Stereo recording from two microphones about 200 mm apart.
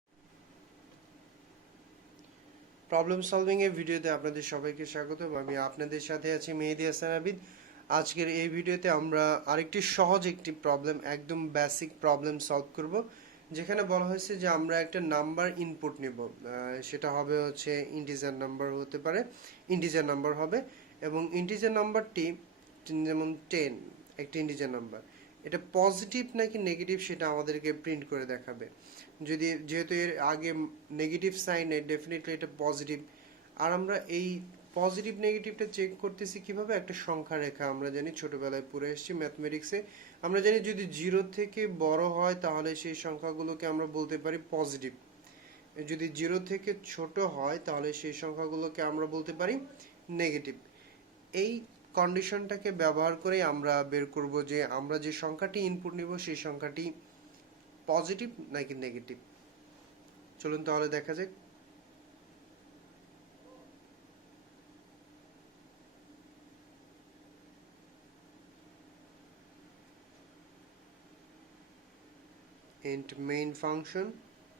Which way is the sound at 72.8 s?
50° right (ahead or behind).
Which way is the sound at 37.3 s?
45° right (ahead or behind).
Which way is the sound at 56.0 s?
50° right (ahead or behind).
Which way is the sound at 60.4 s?
50° right (ahead or behind).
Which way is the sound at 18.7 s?
45° right (ahead or behind).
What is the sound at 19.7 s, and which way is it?
A man's voice, 50° right (ahead or behind).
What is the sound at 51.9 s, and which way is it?
Speech, 50° right (ahead or behind).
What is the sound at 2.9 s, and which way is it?
Speech, 40° right (ahead or behind).